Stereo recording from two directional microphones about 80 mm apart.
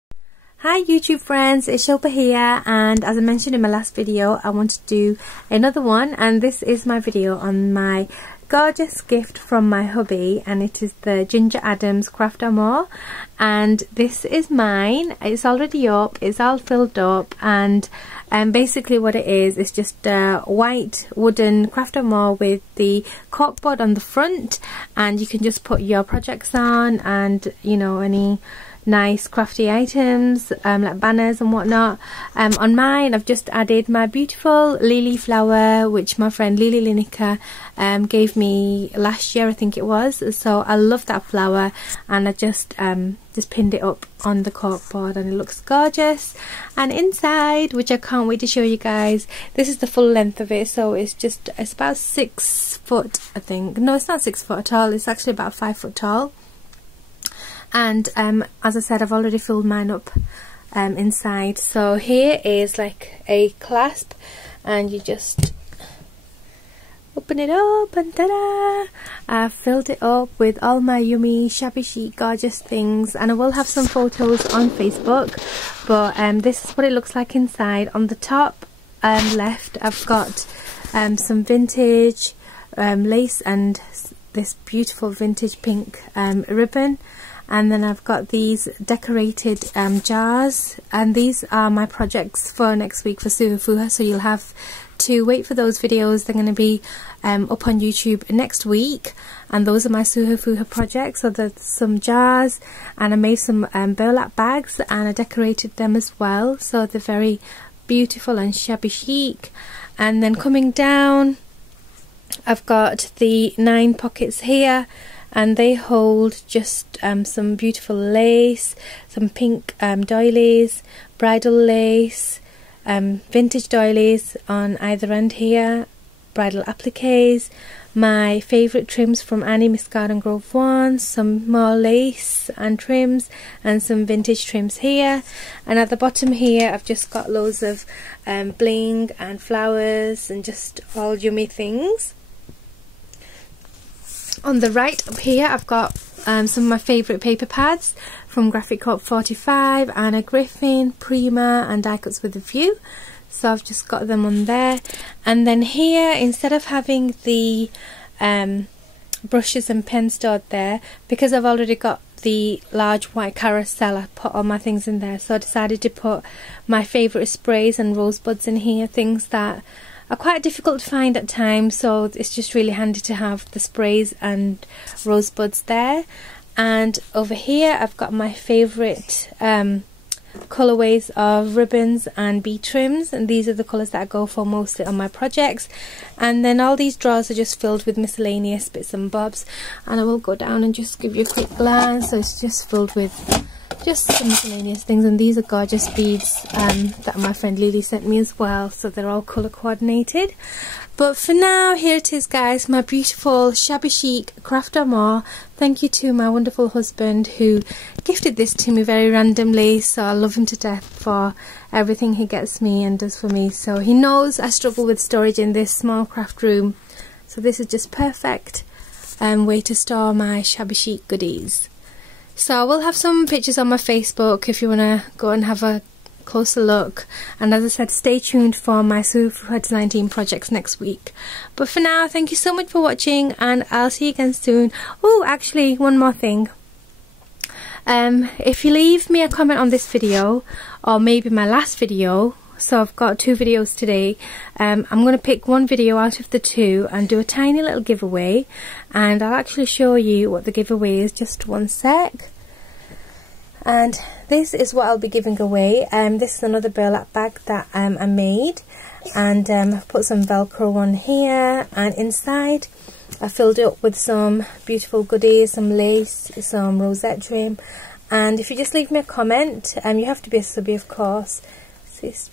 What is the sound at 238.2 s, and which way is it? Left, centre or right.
Speech, centre.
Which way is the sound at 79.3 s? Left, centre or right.
Left.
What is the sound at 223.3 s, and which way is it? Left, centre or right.
Speech, left.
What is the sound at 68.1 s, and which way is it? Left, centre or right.
Speech, centre.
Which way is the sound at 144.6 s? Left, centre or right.
Centre.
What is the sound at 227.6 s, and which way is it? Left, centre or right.
A woman's voice, left.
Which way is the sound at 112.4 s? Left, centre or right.
Centre.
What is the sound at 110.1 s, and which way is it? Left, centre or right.
Speech, centre.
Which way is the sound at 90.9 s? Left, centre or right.
Left.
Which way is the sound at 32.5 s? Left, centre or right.
Left.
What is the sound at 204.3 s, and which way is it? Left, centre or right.
Speech, left.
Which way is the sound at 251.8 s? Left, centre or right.
Left.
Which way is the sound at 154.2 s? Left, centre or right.
Centre.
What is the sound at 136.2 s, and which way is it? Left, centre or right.
Speech, centre.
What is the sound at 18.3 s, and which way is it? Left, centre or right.
Speech, left.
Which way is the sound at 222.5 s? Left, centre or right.
Left.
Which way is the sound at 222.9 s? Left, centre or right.
Centre.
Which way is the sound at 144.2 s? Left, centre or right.
Centre.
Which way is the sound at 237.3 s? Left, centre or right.
Centre.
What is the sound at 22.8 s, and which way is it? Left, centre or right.
Speech, left.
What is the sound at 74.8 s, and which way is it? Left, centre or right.
Speech, centre.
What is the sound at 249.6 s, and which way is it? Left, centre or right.
Speech, centre.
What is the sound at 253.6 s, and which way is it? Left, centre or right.
A woman's voice, left.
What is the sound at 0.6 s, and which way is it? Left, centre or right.
Speech, left.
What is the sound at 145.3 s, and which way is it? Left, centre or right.
Speech, left.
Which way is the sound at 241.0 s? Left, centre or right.
Centre.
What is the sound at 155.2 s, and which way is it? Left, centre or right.
A woman's voice, centre.